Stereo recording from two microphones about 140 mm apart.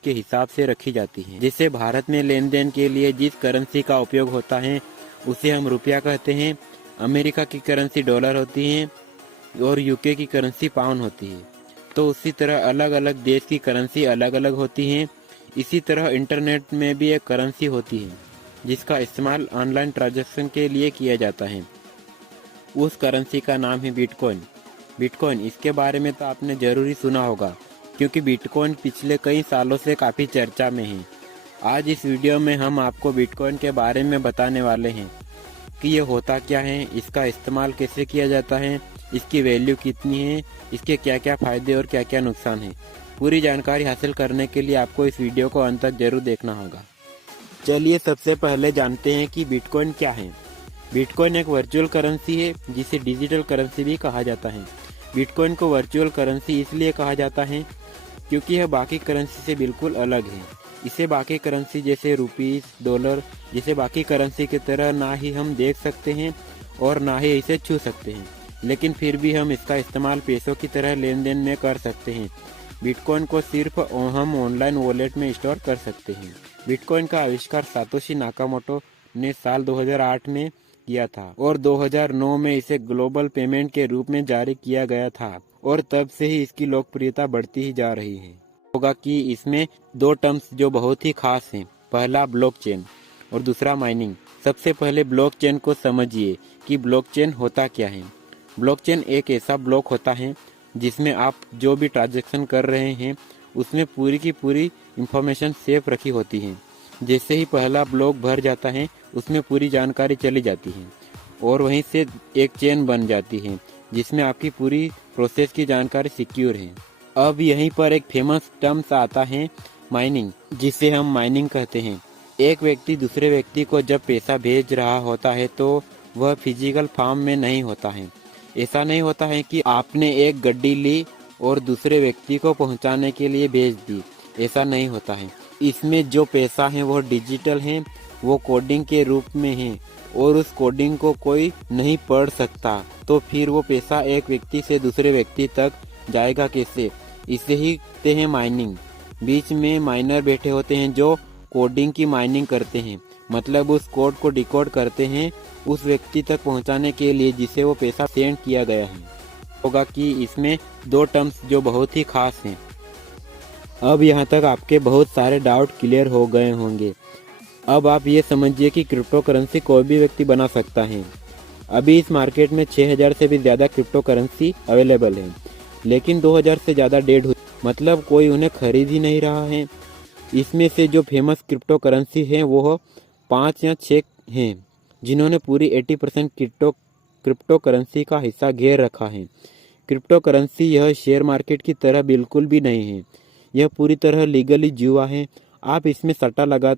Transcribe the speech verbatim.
के हिसाब से रखी जाती है। जिससे भारत में लेन देन के लिए जिस करेंसी का उपयोग होता है उसे हम रुपया कहते हैं। अमेरिका की करेंसी डॉलर होती है और यूके की करेंसी पाउंड होती है। तो उसी तरह अलग अलग देश की करेंसी अलग अलग होती हैं। इसी तरह इंटरनेट में भी एक करेंसी होती है जिसका इस्तेमाल ऑनलाइन ट्रांजैक्शन के लिए किया जाता है। उस करेंसी का नाम है बिटकॉइन। बिटकॉइन इसके बारे में तो आपने जरूरी सुना होगा क्योंकि बिटकॉइन पिछले कई सालों से काफ़ी चर्चा में है। आज इस वीडियो में हम आपको बिटकॉइन के बारे में बताने वाले हैं कि ये होता क्या है, इसका इस्तेमाल कैसे किया जाता है, इसकी वैल्यू कितनी है, इसके क्या क्या फ़ायदे और क्या क्या नुकसान है। पूरी जानकारी हासिल करने के लिए आपको इस वीडियो को अंत तक जरूर देखना होगा। चलिए सबसे पहले जानते हैं कि बिटकॉइन क्या है। बिटकॉइन एक वर्चुअल करेंसी है जिसे डिजिटल करेंसी भी कहा जाता है। बिटकॉइन को वर्चुअल करेंसी इसलिए कहा जाता है क्योंकि यह बाकी करेंसी से बिल्कुल अलग है। इसे बाकी करेंसी जैसे रुपीस, डॉलर जैसे बाकी करेंसी की तरह ना ही हम देख सकते हैं और ना ही इसे छू सकते हैं, लेकिन फिर भी हम इसका इस्तेमाल पैसों की तरह लेन देन में कर सकते हैं। बिटकॉइन को सिर्फ हम ऑनलाइन वॉलेट में स्टोर कर सकते हैं। बिटकॉइन का आविष्कार सातोशी नाकामोटो ने साल दो हज़ार आठ में किया था और दो हज़ार नौ में इसे ग्लोबल पेमेंट के रूप में जारी किया गया था और तब से ही इसकी लोकप्रियता बढ़ती ही जा रही है। होगा कि इसमें दो टर्म्स जो बहुत ही खास हैं, पहला ब्लॉकचेन और दूसरा माइनिंग। सबसे पहले ब्लॉकचेन को समझिए कि ब्लॉकचेन होता क्या है। ब्लॉकचेन एक ऐसा ब्लॉक होता है जिसमें आप जो भी ट्रांजैक्शन कर रहे हैं उसमें पूरी की पूरी इंफॉर्मेशन सेफ रखी होती है। जैसे ही पहला ब्लॉक भर जाता है उसमें पूरी जानकारी चली जाती है और वहीं से एक चेन बन जाती है जिसमें आपकी पूरी प्रोसेस की जानकारी सिक्योर है। अब यहीं पर एक फेमस टर्म्स आता है माइनिंग, जिसे हम माइनिंग कहते हैं। एक व्यक्ति दूसरे व्यक्ति को जब पैसा भेज रहा होता है तो वह फिजिकल फॉर्म में नहीं होता है। ऐसा नहीं होता है कि आपने एक गड्डी ली और दूसरे व्यक्ति को पहुंचाने के लिए भेज दी, ऐसा नहीं होता है। इसमें जो पैसा है वो डिजिटल है, वो कोडिंग के रूप में है और उस कोडिंग को कोई नहीं पढ़ सकता। तो फिर वो पैसा एक व्यक्ति से दूसरे व्यक्ति तक जाएगा कैसे? इसे ही कहते हैं माइनिंग। बीच में माइनर बैठे होते हैं जो कोडिंग की माइनिंग करते हैं, मतलब उस कोड को डिकोड करते हैं उस व्यक्ति तक पहुंचाने के लिए जिसे वो पैसा सेंड किया गया है। होगा कि इसमें दो टर्म्स जो बहुत ही खास हैं। अब यहाँ तक आपके बहुत सारे डाउट क्लियर हो गए होंगे। अब आप ये समझिए कि क्रिप्टो करेंसी कोई भी व्यक्ति बना सकता है। अभी इस मार्केट में छह हज़ार से भी ज़्यादा क्रिप्टो करेंसी अवेलेबल है, लेकिन दो हज़ार से ज़्यादा डेड हुई, मतलब कोई उन्हें खरीद ही नहीं रहा है। इसमें से जो फेमस क्रिप्टो करेंसी है वो पाँच या छः हैं जिन्होंने पूरी अस्सी परसेंट क्रिप्टो क्रिप्टो करेंसी का हिस्सा घेर रखा है। क्रिप्टो करेंसी यह शेयर मार्केट की तरह बिल्कुल भी नहीं है। यह पूरी तरह लीगली जुआ है। आप इसमें सट्टा लगा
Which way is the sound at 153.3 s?
40° right (ahead or behind).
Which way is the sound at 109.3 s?
50° right (ahead or behind).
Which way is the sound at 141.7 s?
35° right (ahead or behind).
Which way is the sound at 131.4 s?
45° right (ahead or behind).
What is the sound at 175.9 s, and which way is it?
Speech, 45° right (ahead or behind).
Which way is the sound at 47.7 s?
30° right (ahead or behind).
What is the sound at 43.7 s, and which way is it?
Speech, 70° right (ahead or behind).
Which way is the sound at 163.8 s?
50° right (ahead or behind).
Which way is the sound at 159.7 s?
50° right (ahead or behind).